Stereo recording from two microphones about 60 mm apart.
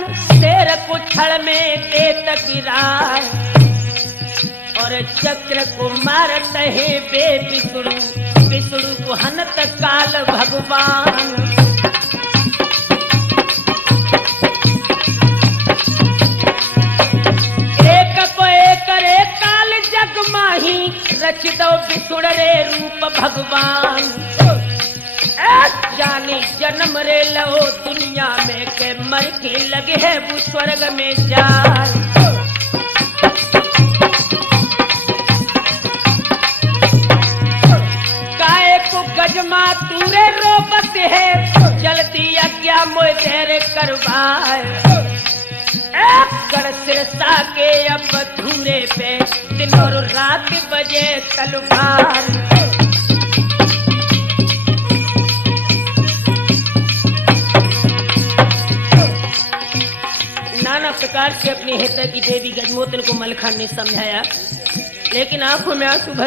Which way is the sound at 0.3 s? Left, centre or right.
Right.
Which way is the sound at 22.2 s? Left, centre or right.
Right.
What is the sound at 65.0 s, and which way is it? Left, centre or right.
Speech, right.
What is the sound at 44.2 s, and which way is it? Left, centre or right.
Music, right.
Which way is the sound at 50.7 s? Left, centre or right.
Right.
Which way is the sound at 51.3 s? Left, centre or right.
Right.